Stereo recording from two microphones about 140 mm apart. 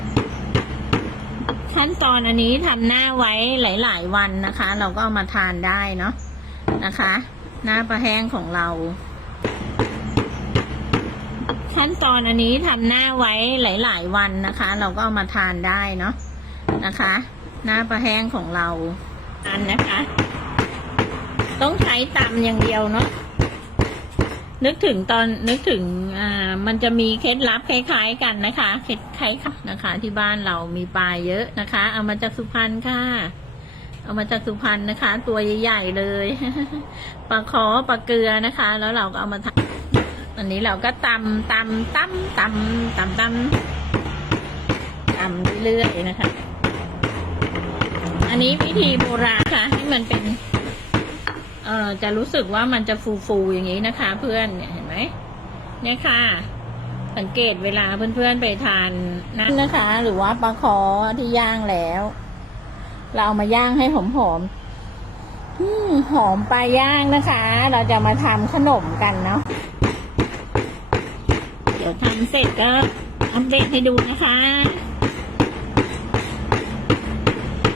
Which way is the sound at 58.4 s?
40° right (ahead or behind).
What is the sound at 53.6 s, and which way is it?
Speech, 35° right (ahead or behind).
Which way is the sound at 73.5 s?
60° right (ahead or behind).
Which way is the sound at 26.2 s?
40° right (ahead or behind).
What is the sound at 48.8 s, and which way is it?
Speech, 35° right (ahead or behind).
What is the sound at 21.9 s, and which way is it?
A woman's voice, 35° right (ahead or behind).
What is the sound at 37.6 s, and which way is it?
A woman's voice, 30° right (ahead or behind).